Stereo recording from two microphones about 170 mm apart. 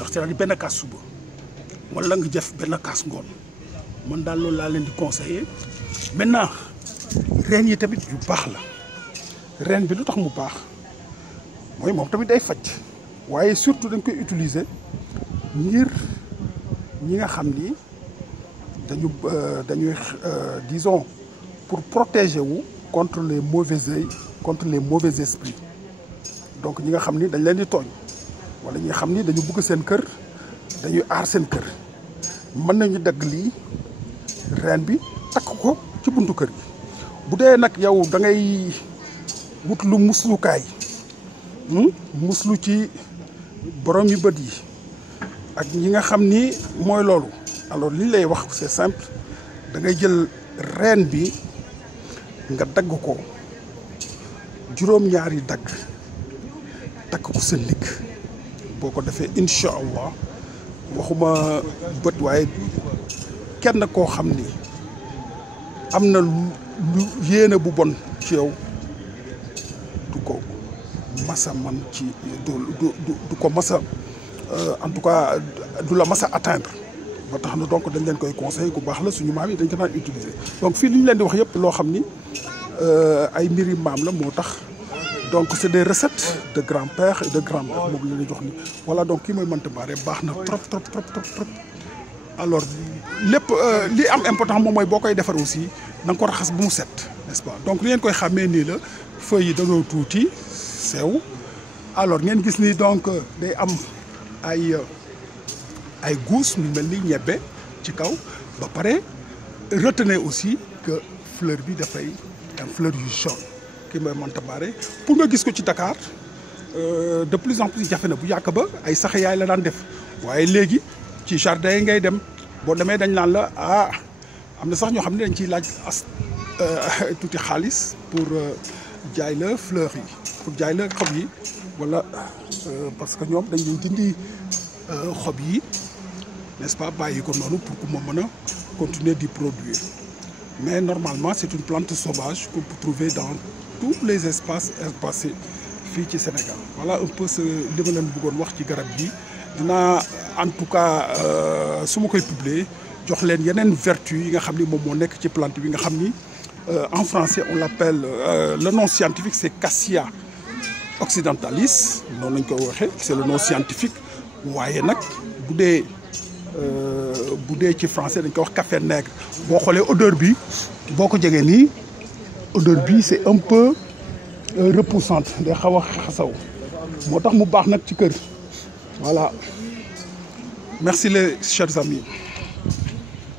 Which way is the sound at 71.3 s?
Centre (ahead or behind).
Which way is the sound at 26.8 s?
10° right (ahead or behind).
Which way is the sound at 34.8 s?
15° right (ahead or behind).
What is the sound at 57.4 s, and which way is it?
Speech, centre (ahead or behind).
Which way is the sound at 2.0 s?
Centre (ahead or behind).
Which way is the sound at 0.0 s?
5° right (ahead or behind).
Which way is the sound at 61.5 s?
Centre (ahead or behind).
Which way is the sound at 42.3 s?
5° right (ahead or behind).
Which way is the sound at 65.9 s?
5° right (ahead or behind).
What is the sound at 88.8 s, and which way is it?
Speech, 10° right (ahead or behind).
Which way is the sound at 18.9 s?
5° right (ahead or behind).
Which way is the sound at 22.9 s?
10° right (ahead or behind).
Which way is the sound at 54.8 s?
Centre (ahead or behind).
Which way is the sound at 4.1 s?
10° right (ahead or behind).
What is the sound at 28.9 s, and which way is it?
Speech, 10° right (ahead or behind).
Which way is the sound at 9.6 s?
10° right (ahead or behind).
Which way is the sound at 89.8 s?
Centre (ahead or behind).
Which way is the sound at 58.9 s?
Centre (ahead or behind).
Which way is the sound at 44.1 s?
10° right (ahead or behind).